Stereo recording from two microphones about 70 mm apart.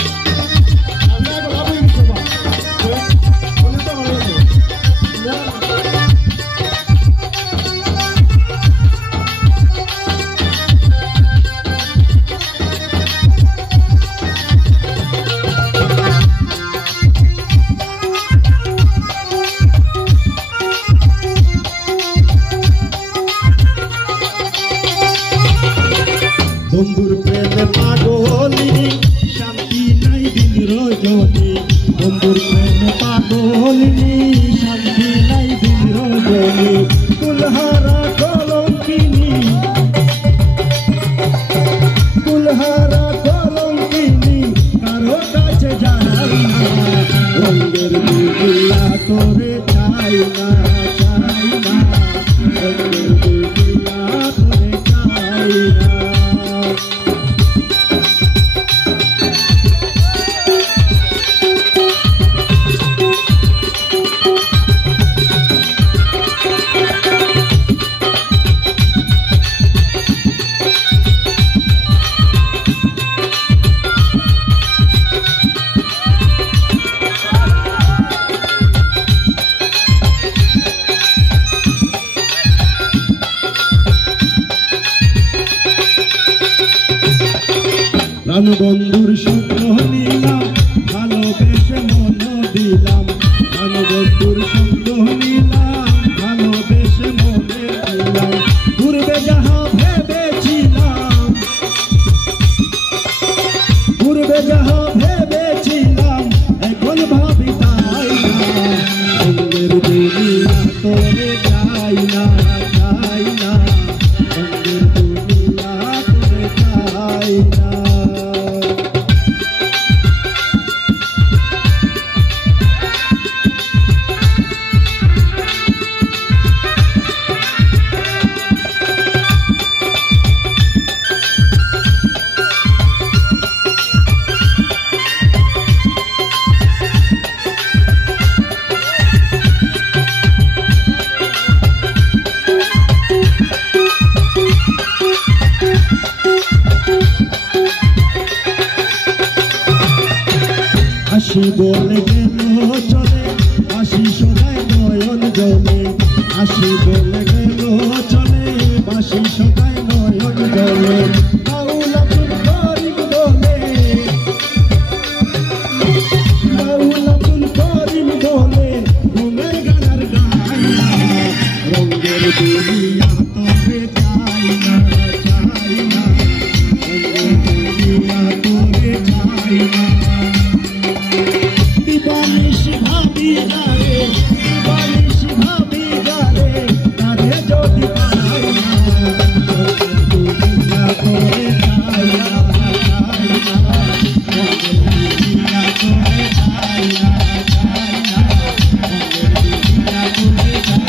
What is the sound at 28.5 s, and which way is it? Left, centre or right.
Music, centre.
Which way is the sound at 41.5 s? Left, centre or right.
Left.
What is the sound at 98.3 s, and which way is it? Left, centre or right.
Music, left.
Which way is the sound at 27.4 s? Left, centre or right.
Right.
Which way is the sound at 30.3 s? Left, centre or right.
Centre.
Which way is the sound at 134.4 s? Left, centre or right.
Left.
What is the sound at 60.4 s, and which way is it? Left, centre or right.
Music, left.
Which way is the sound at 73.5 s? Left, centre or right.
Left.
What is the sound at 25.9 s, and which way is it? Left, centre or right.
Music, right.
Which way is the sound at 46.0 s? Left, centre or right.
Left.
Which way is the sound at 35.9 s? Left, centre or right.
Left.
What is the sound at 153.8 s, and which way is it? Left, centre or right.
Music, left.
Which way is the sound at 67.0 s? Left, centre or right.
Left.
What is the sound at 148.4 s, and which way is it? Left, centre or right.
Music, left.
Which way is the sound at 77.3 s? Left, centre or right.
Left.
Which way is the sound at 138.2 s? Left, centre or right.
Left.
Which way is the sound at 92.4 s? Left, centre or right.
Left.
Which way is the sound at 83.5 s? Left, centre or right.
Left.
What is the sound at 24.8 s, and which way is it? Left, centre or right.
Music, centre.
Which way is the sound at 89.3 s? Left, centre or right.
Left.